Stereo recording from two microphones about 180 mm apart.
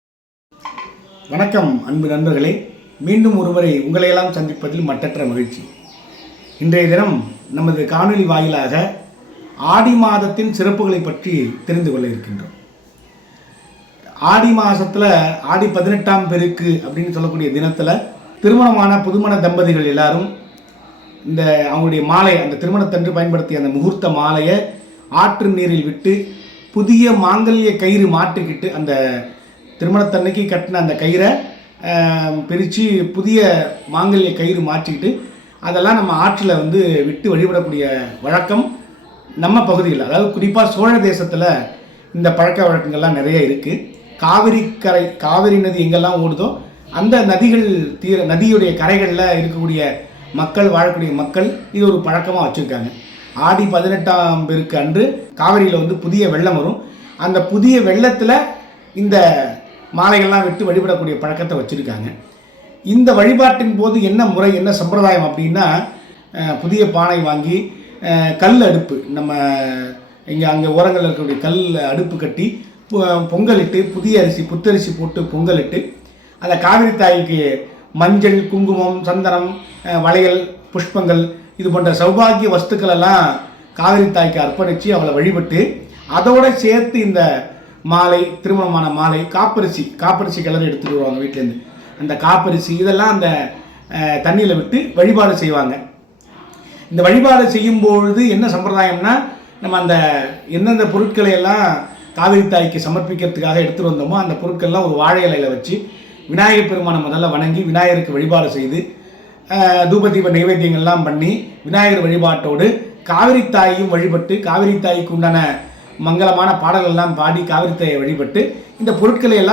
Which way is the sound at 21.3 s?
20° right (ahead or behind).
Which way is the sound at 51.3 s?
20° right (ahead or behind).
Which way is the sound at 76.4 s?
20° right (ahead or behind).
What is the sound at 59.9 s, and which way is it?
Speech, 20° right (ahead or behind).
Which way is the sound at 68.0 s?
20° right (ahead or behind).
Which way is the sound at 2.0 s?
20° right (ahead or behind).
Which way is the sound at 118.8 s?
20° right (ahead or behind).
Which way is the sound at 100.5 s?
20° right (ahead or behind).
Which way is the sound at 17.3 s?
20° right (ahead or behind).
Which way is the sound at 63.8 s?
20° right (ahead or behind).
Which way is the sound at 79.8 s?
15° right (ahead or behind).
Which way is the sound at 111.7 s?
20° right (ahead or behind).